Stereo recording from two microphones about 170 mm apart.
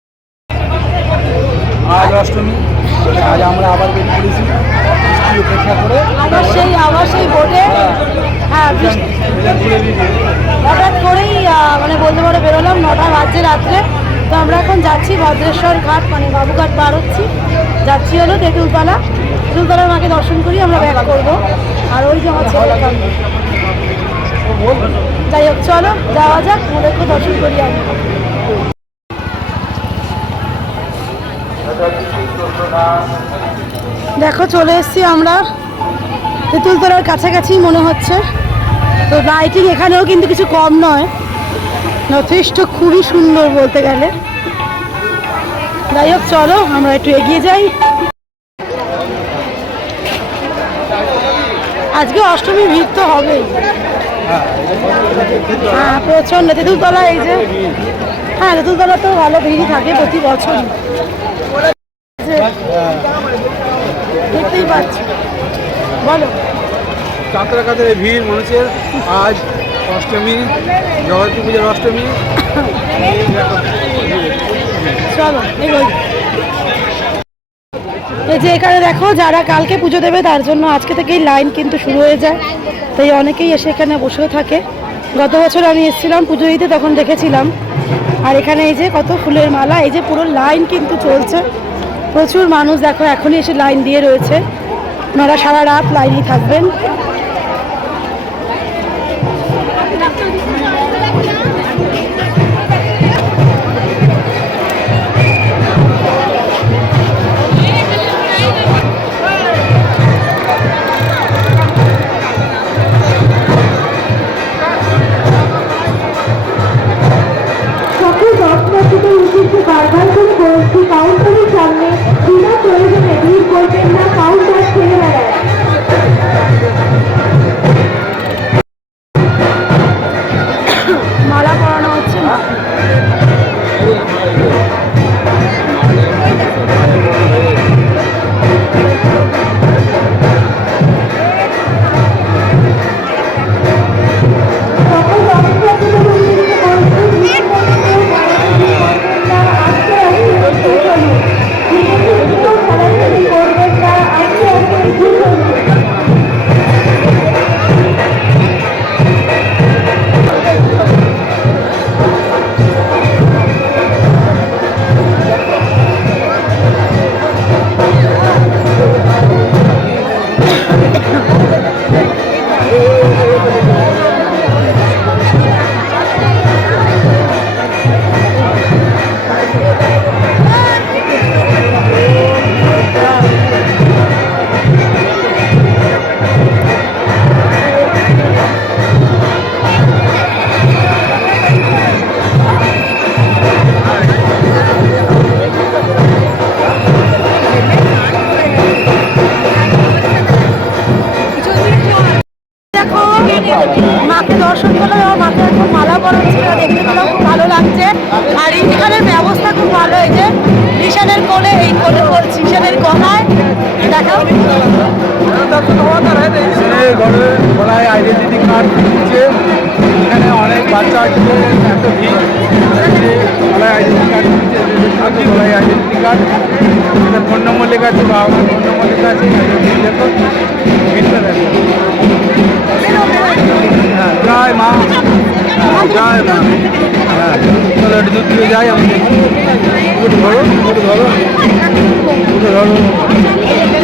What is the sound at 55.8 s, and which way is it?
Speech, 5° left (ahead or behind).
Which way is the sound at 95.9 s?
20° right (ahead or behind).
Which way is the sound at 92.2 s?
10° right (ahead or behind).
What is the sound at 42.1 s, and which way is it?
Speech, 20° right (ahead or behind).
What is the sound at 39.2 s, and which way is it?
Speech, 10° right (ahead or behind).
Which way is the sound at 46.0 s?
5° right (ahead or behind).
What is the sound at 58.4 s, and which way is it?
Speech, 10° right (ahead or behind).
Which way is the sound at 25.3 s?
5° right (ahead or behind).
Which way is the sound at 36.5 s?
20° right (ahead or behind).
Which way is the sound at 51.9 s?
5° right (ahead or behind).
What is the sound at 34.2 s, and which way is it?
Speech, 20° right (ahead or behind).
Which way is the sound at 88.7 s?
5° right (ahead or behind).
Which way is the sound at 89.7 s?
5° left (ahead or behind).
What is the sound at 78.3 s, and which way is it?
Speech, centre (ahead or behind).